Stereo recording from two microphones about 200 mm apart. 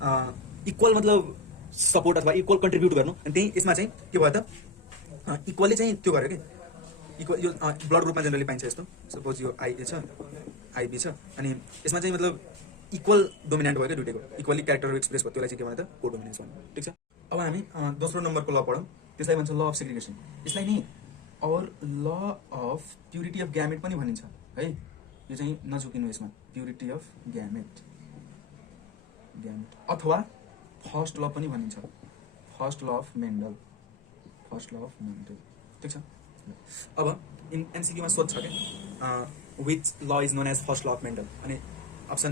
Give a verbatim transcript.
Equal मतलब support अथवा equal contribute गर्नु अनि त्यही यसमा चाहिँ के भयो त इक्वली चाहिँ त्यो गर्यो के इक्वल यो ब्लड ग्रुपमा जनरली पाइन्छ यस्तो सपोज यो आइए छ आइबी छ अनि यसमा चाहिँ मतलब इक्वल डोमिनेन्ट भयो के दुईटैको इक्वली क्यारेक्टर एक्सप्रेस भयो त्यसलाई चाहिँ के भन्छ त कोडोमिनेन्स भन्छ ठीक छ। अब हामी दोस्रो नम्बरको ल पढौँ त्यसलाई भन्छ ल अफ सेग्रिगेसन। यसलाई नि और law of purity of gamete पनि भनिन्छ है। यो चाहिँ नझुकिनु यसमा प्युरिटी अफ ग्यामेट ग्यामेट अथवा फर्स्ट ल पनि भनिन्छ first law of Mendel first law of Mendel ठीक छ। अब इन एमसीक्यूमा सोध्छ के विच ल is known as first law of Mendel अनि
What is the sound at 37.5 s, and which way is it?
A man's voice, 35° right (ahead or behind).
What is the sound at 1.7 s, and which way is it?
A man's voice, 35° right (ahead or behind).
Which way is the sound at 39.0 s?
55° right (ahead or behind).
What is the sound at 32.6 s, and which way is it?
Speech, 60° right (ahead or behind).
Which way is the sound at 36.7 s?
60° right (ahead or behind).